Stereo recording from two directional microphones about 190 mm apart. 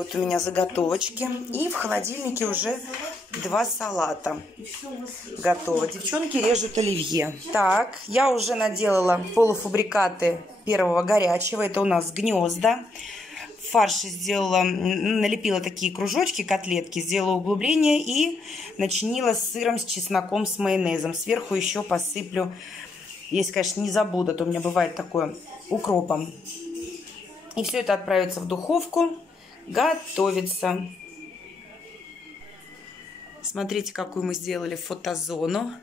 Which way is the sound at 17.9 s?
Centre (ahead or behind).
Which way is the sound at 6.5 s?
35° right (ahead or behind).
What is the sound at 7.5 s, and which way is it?
Speech, 5° right (ahead or behind).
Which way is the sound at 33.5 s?
Centre (ahead or behind).